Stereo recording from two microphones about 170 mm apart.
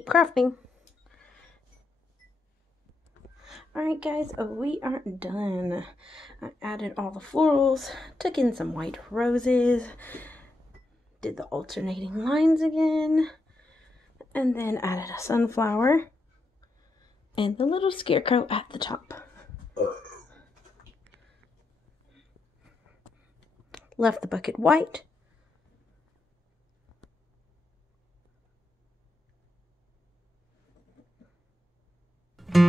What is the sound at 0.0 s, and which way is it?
Speech, 5° right (ahead or behind).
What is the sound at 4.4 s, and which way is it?
A woman's voice, 10° right (ahead or behind).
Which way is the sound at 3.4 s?
5° right (ahead or behind).